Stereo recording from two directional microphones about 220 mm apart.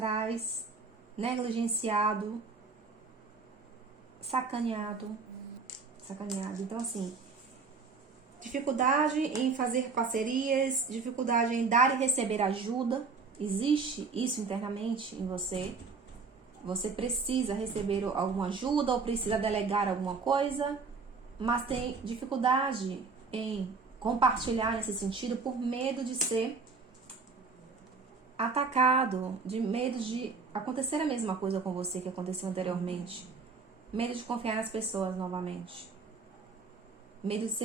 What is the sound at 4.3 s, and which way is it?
A woman's voice, 25° right (ahead or behind).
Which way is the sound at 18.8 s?
25° right (ahead or behind).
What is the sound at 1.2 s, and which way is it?
A woman's voice, 25° right (ahead or behind).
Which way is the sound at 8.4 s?
35° right (ahead or behind).